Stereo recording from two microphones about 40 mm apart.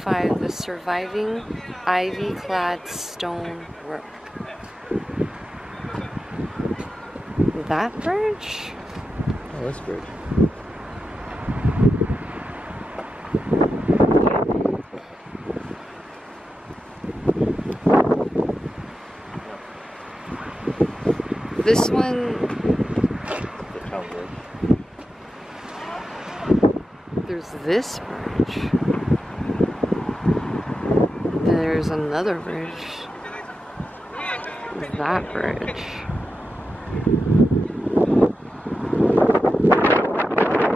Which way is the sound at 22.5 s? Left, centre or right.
Centre.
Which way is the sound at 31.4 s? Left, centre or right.
Centre.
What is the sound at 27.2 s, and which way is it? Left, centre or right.
Speech, centre.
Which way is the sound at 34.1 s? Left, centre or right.
Left.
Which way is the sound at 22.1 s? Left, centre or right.
Centre.